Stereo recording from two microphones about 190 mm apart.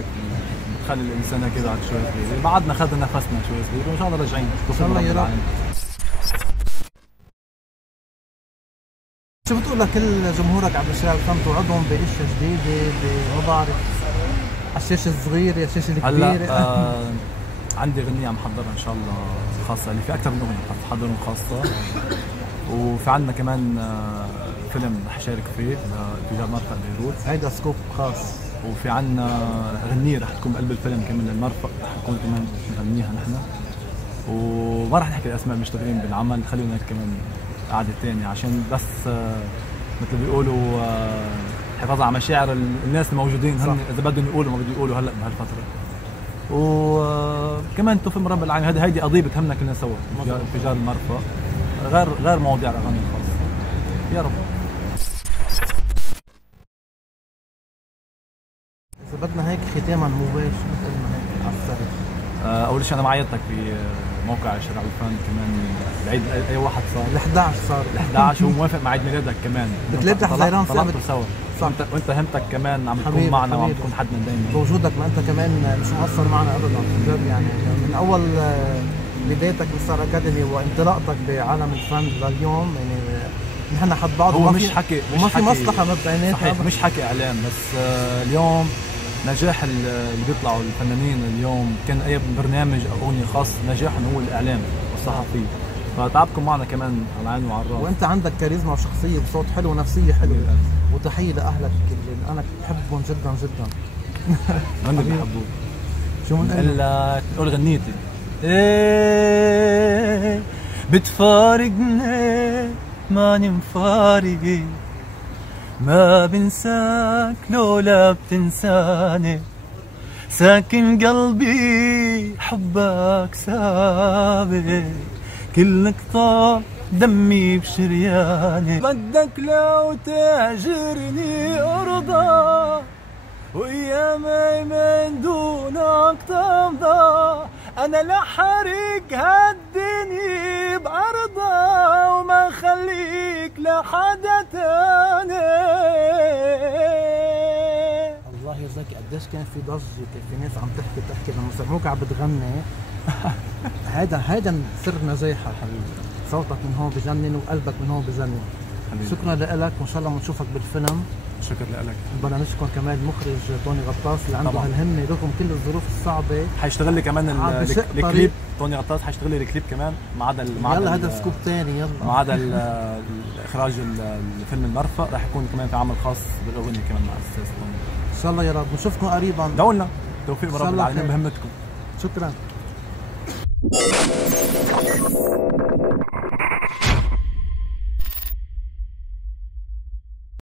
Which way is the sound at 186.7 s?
Centre (ahead or behind).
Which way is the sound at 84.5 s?
10° left (ahead or behind).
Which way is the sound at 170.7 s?
15° right (ahead or behind).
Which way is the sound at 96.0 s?
10° left (ahead or behind).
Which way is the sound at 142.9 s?
5° right (ahead or behind).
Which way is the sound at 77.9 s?
20° right (ahead or behind).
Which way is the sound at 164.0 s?
15° right (ahead or behind).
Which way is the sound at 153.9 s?
15° right (ahead or behind).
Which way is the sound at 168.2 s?
10° left (ahead or behind).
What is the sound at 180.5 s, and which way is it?
Speech, 15° right (ahead or behind).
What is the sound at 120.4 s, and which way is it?
Music, 5° right (ahead or behind).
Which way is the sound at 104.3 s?
15° right (ahead or behind).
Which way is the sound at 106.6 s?
10° left (ahead or behind).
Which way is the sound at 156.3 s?
15° right (ahead or behind).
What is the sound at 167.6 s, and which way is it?
Speech, 15° right (ahead or behind).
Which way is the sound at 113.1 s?
5° left (ahead or behind).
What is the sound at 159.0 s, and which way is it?
Speech, 10° right (ahead or behind).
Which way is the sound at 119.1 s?
5° right (ahead or behind).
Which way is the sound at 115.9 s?
10° right (ahead or behind).